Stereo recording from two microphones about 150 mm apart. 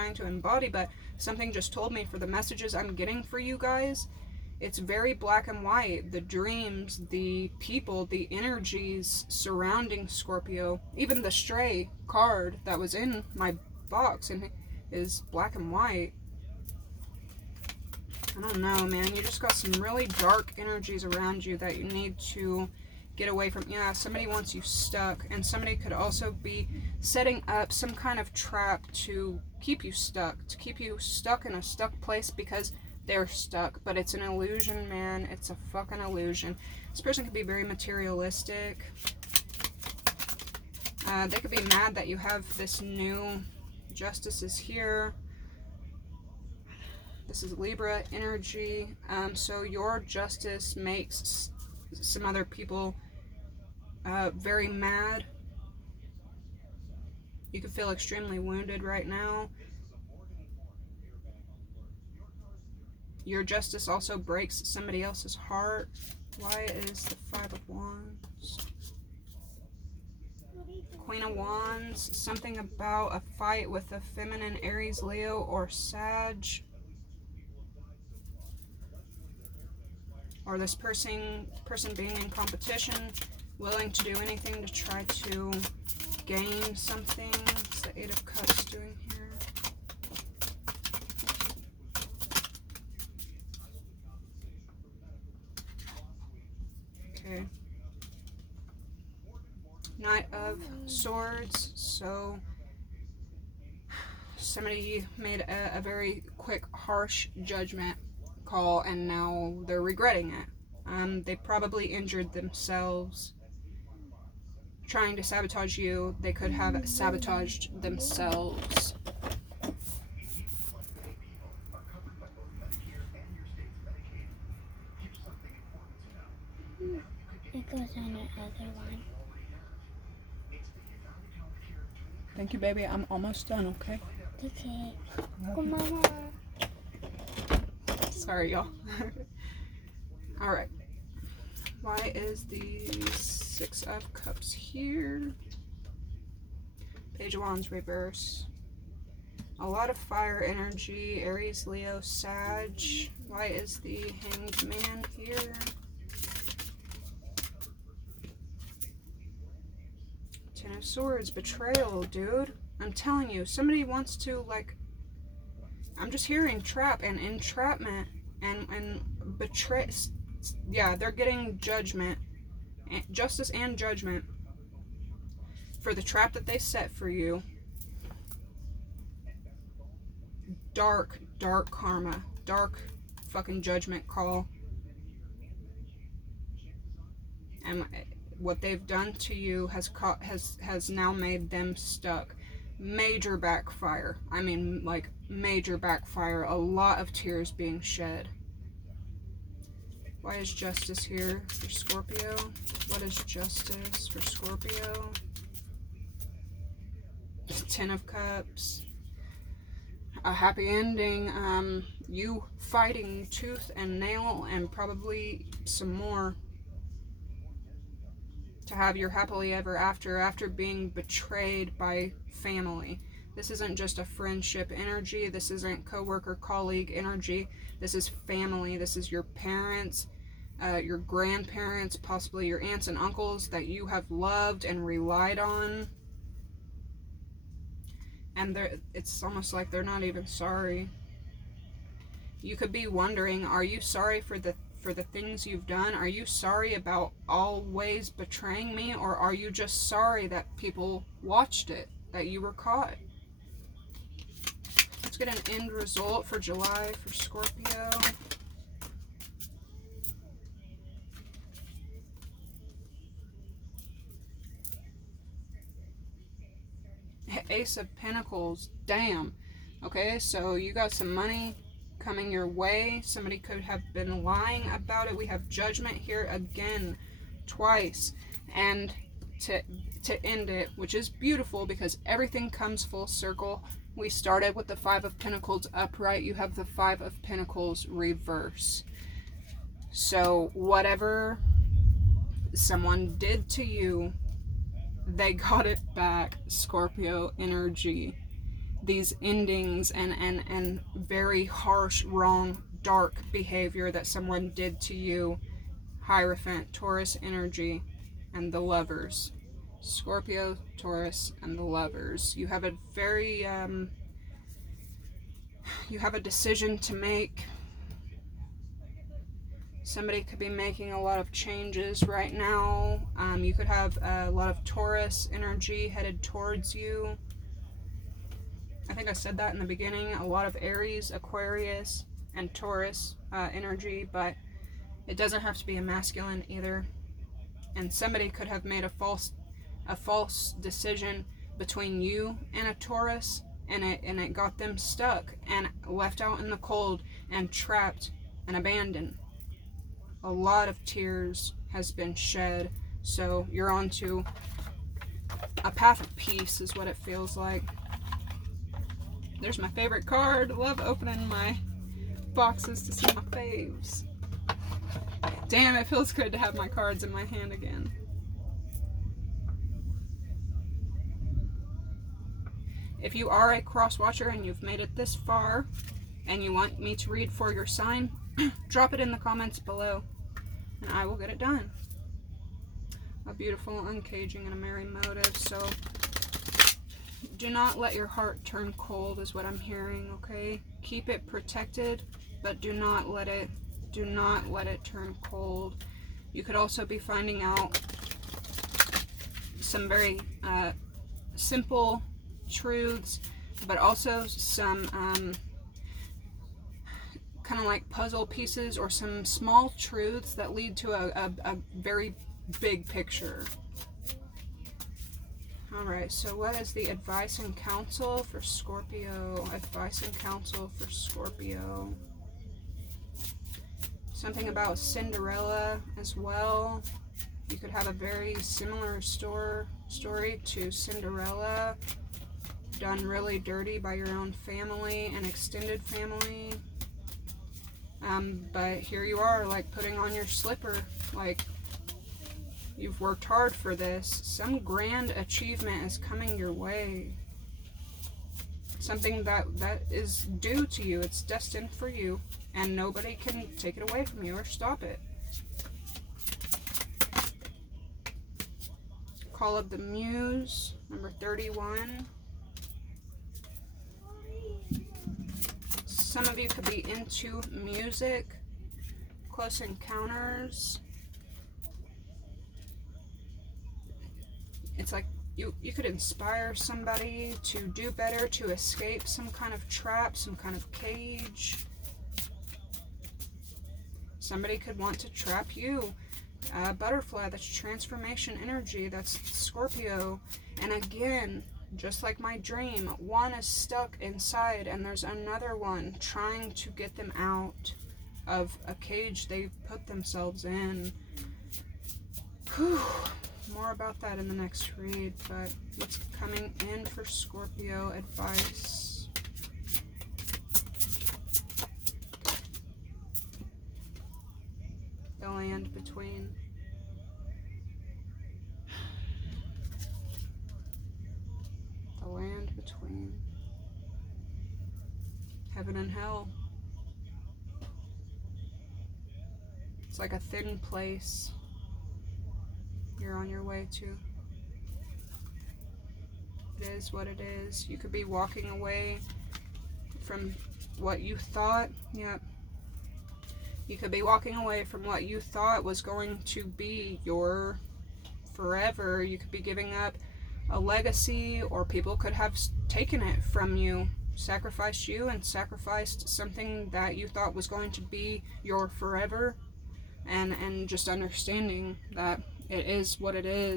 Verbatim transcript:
trying to embody, but something just told me for the messages I'm getting for you guys, it's very black and white. The dreams, the people, the energies surrounding Scorpio, even the stray card that was in my box and is black and white. I don't know, man. You just got some really dark energies around you that you need to get away from. Yeah, somebody wants you stuck, and somebody could also be setting up some kind of trap to keep you stuck, to keep you stuck in a stuck place because they're stuck. But it's an illusion, man. It's a fucking illusion. This person could be very materialistic. Uh, they could be mad that you have this new Justice is here. This is Libra energy. Um, so your justice makes some other people uh, very mad. You could feel extremely wounded right now. Your justice also breaks somebody else's heart. Why is the Five of Wands? Queen of Wands. Something about a fight with a feminine Aries, Leo, or Sag. Or this person, person being in competition, willing to do anything to try to gain something. What's the Eight of Cups doing here? Okay. Knight of Swords. So somebody made a, a very quick, harsh judgment call, and now they're regretting it. Um, they probably injured themselves trying to sabotage you. They could have sabotaged themselves. It goes on the other one. Thank you, baby. I'm almost done, okay? Okay. Go, Mama. Sorry, y'all. Alright. Why is the Six of Cups here? Page of Wands reverse. A lot of fire energy. Aries, Leo, Sag. Why is the Hanged Man here? Ten of Swords. Betrayal, dude. I'm telling you, somebody wants to, like, I'm just hearing trap and entrapment and, and betray. Yeah, they're getting judgment, justice and judgment for the trap that they set for you. Dark, dark karma. Dark fucking judgment call. And what they've done to you has caught, has, has now made them stuck. Major backfire. I mean, like, major backfire. A lot of tears being shed. Why is justice here for Scorpio? What is justice for Scorpio? Ten of Cups. A happy ending. Um, you fighting tooth and nail, and probably some more, to have your happily ever after after being betrayed by family. This isn't just a friendship energy. This isn't coworker, colleague energy. This is family. This is your parents, uh, your grandparents, possibly your aunts and uncles that you have loved and relied on. And they're, it's almost like they're not even sorry. You could be wondering, are you sorry for the for the things you've done? Are you sorry about always betraying me? Or are you just sorry that people watched it, that you were caught? Let's get an end result for July for Scorpio. Ace of Pentacles. Damn. Okay, so you got some money coming your way. Somebody could have been lying about it. We have Judgment here again, twice. And to to end it, which is beautiful because everything comes full circle. We started with the Five of Pentacles upright. You have the Five of Pentacles reverse. So whatever someone did to you, they got it back. Scorpio energy. These endings and, and, and very harsh, wrong, dark behavior that someone did to you. Hierophant, Taurus energy, and the Lovers. Scorpio, Taurus, and the Lovers. You have a very, um, you have a decision to make. Somebody could be making a lot of changes right now. Um, you could have a lot of Taurus energy headed towards you. I think I said that in the beginning. A lot of Aries, Aquarius, and Taurus uh, energy, but it doesn't have to be a masculine either. And somebody could have made a false a false decision between you and a Taurus, and it and it got them stuck and left out in the cold and trapped and abandoned. A lot of tears has been shed, so you're on to a path of peace is what it feels like. There's my favorite card. Love opening my boxes to see my faves. Damn, it feels good to have my cards in my hand again. If you are a cross watcher and you've made it this far and you want me to read for your sign, drop it in the comments below and I will get it done. A beautiful uncaging and a merry motive. So do not let your heart turn cold is what I'm hearing, okay? Keep it protected, but do not let it do not let it turn cold. You could also be finding out some very uh, simple truths, but also some um, kind of like puzzle pieces or some small truths that lead to a, a, a very big picture. Alright, so what is the advice and counsel for Scorpio? Advice and counsel for Scorpio. Something about Cinderella as well. You could have a very similar store, story to Cinderella, done really dirty by your own family and extended family. Um, but here you are, like putting on your slipper, like you've worked hard for this. Some grand achievement is coming your way. Something that, that is due to you. It's destined for you. And nobody can take it away from you or stop it. Call of the Muse, number thirty-one. Some of you could be into music. Close Encounters. It's like you, you could inspire somebody to do better, to escape some kind of trap, some kind of cage. Somebody could want to trap you. Uh, butterfly, that's transformation energy. That's Scorpio. And again, just like my dream, one is stuck inside and there's another one trying to get them out of a cage they've put themselves in. Whew. More about that in the next read, but what's coming in for Scorpio advice? The land between. The land between. Heaven and hell. It's like a thin place you're on your way to. It is what it is. You could be walking away from what you thought. Yep. You could be walking away from what you thought was going to be your forever. You could be giving up a legacy, or people could have taken it from you, sacrificed you, and sacrificed something that you thought was going to be your forever. And, and just understanding that it is what it is.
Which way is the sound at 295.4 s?
30° right (ahead or behind).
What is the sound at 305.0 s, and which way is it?
Speech, 35° right (ahead or behind).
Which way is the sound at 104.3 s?
25° right (ahead or behind).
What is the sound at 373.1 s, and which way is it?
Speech, 40° right (ahead or behind).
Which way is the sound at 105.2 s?
30° right (ahead or behind).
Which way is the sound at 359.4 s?
35° right (ahead or behind).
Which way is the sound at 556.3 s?
30° right (ahead or behind).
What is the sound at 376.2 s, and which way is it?
Speech, 35° right (ahead or behind).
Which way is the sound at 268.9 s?
25° right (ahead or behind).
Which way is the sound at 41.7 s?
30° right (ahead or behind).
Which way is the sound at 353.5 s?
5° right (ahead or behind).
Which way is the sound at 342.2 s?
30° right (ahead or behind).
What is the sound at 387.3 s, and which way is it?
Speech, 40° right (ahead or behind).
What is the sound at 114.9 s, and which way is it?
Speech, 30° right (ahead or behind).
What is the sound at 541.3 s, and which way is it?
Speech, 30° right (ahead or behind).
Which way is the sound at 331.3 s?
10° right (ahead or behind).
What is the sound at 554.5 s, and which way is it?
Speech, 30° right (ahead or behind).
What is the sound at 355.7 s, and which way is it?
Speech, 35° right (ahead or behind).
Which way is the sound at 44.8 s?
30° right (ahead or behind).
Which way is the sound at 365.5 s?
25° right (ahead or behind).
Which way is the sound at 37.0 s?
30° right (ahead or behind).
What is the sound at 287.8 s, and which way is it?
Speech, 20° right (ahead or behind).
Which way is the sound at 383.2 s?
35° right (ahead or behind).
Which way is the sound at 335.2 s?
35° right (ahead or behind).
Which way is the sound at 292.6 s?
30° right (ahead or behind).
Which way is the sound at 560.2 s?
35° right (ahead or behind).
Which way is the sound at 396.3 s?
35° right (ahead or behind).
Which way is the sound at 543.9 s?
25° right (ahead or behind).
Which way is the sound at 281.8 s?
35° right (ahead or behind).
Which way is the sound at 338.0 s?
30° right (ahead or behind).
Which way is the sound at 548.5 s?
30° right (ahead or behind).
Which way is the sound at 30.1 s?
25° right (ahead or behind).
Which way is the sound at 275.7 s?
30° right (ahead or behind).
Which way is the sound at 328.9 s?
35° right (ahead or behind).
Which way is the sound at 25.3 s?
30° right (ahead or behind).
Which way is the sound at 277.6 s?
25° right (ahead or behind).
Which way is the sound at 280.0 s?
30° right (ahead or behind).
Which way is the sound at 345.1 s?
35° right (ahead or behind).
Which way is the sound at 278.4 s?
15° right (ahead or behind).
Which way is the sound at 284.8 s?
30° right (ahead or behind).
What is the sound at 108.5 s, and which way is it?
Speech, 30° right (ahead or behind).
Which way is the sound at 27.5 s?
15° right (ahead or behind).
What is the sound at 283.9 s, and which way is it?
Speech, 15° right (ahead or behind).